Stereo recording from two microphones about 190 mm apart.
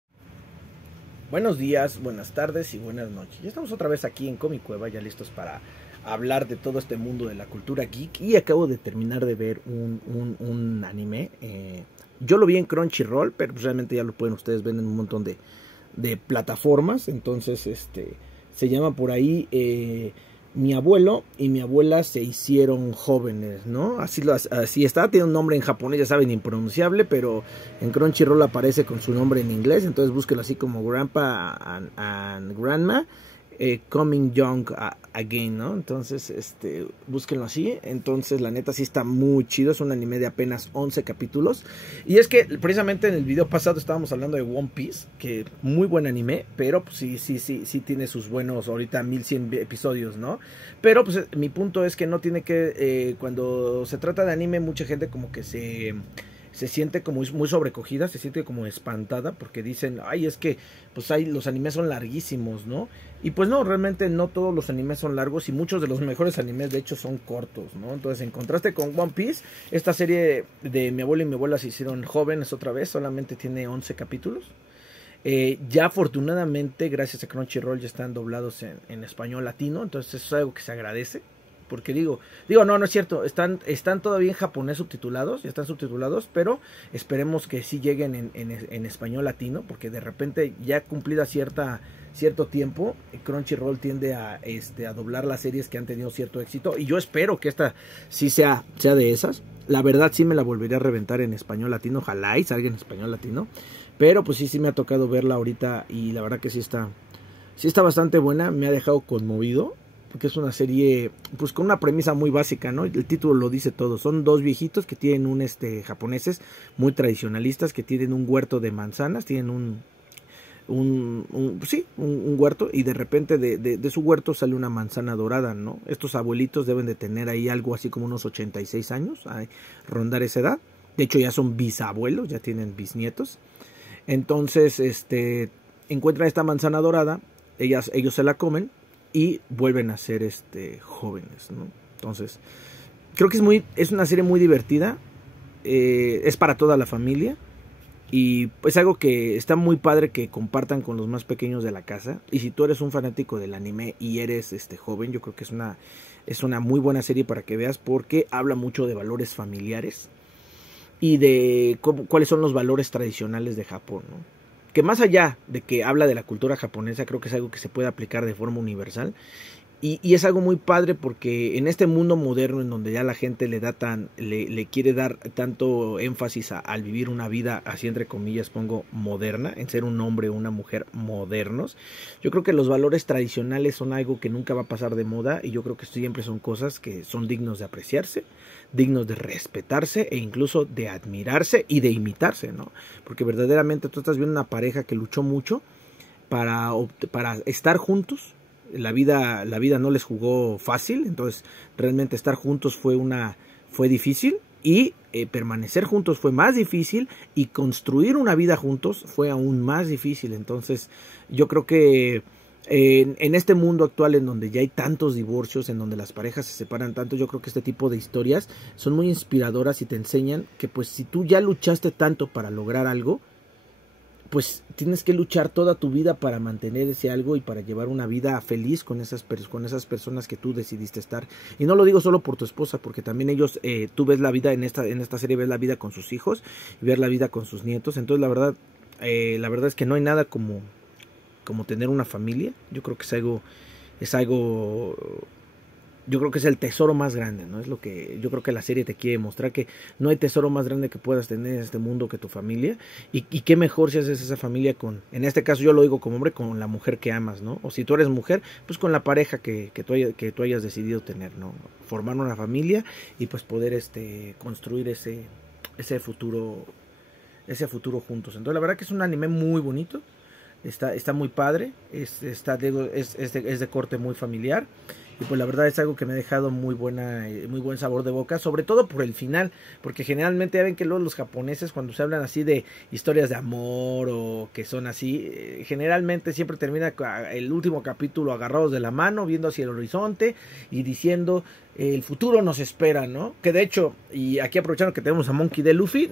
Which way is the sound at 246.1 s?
5° right (ahead or behind).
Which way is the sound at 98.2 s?
20° right (ahead or behind).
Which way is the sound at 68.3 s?
15° right (ahead or behind).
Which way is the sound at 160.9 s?
10° right (ahead or behind).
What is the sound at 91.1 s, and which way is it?
Speech, 10° right (ahead or behind).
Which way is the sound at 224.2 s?
25° right (ahead or behind).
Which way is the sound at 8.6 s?
25° right (ahead or behind).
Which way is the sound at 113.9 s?
15° right (ahead or behind).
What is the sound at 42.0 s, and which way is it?
A man's voice, 5° right (ahead or behind).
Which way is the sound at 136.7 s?
15° right (ahead or behind).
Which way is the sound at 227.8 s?
30° right (ahead or behind).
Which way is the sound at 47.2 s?
20° right (ahead or behind).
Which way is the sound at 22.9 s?
20° right (ahead or behind).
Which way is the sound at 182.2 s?
5° right (ahead or behind).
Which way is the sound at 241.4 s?
Centre (ahead or behind).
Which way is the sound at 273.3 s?
5° right (ahead or behind).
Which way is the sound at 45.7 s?
10° right (ahead or behind).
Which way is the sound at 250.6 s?
10° right (ahead or behind).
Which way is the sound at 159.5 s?
5° right (ahead or behind).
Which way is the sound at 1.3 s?
10° right (ahead or behind).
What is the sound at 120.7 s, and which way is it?
Speech, 5° right (ahead or behind).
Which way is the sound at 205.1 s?
15° right (ahead or behind).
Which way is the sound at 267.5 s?
10° right (ahead or behind).